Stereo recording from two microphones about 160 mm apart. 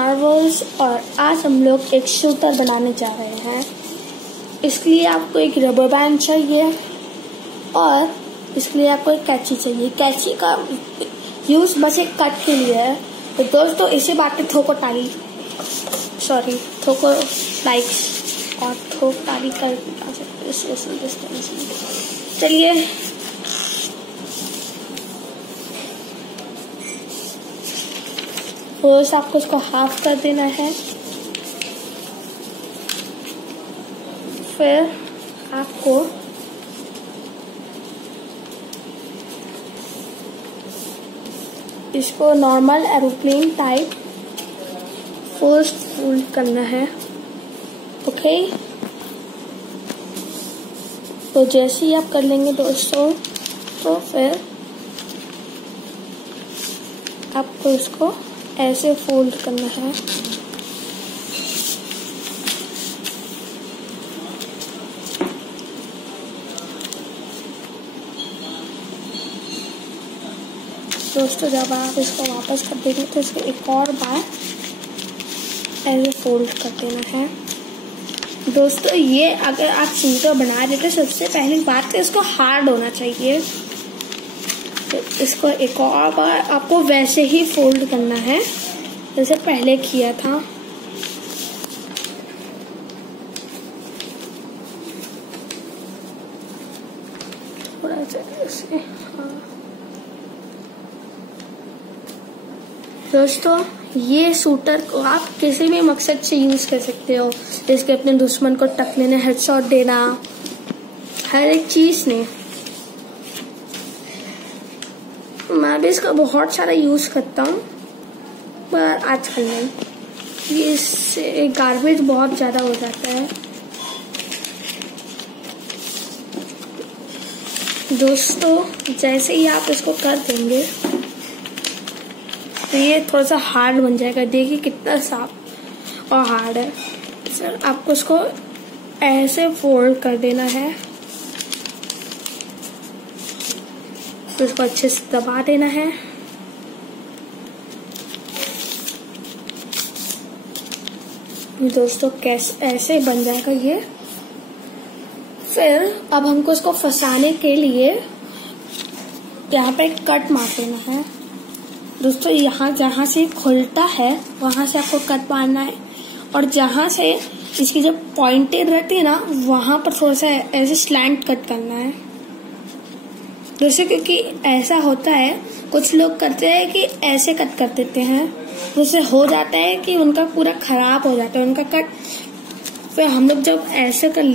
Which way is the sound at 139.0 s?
90° right.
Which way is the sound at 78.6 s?
50° right (ahead or behind).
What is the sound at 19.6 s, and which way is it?
A woman's voice, 35° right (ahead or behind).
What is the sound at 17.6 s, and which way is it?
A woman's voice, 45° right (ahead or behind).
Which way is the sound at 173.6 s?
50° right (ahead or behind).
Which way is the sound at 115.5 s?
90° right.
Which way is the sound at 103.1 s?
90° right.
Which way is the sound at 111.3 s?
90° right.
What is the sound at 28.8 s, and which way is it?
Speech, 45° right (ahead or behind).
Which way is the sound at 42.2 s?
45° right (ahead or behind).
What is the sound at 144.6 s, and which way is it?
A woman's voice, 90° right.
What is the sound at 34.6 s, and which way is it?
Speech, 45° right (ahead or behind).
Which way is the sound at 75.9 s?
40° right (ahead or behind).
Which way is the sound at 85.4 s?
50° right (ahead or behind).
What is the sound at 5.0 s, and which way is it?
A woman's voice, 45° right (ahead or behind).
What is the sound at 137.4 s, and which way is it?
A woman's voice, 90° right.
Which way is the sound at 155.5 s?
55° right (ahead or behind).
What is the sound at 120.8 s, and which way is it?
A woman's voice, 90° right.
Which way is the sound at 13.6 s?
45° right (ahead or behind).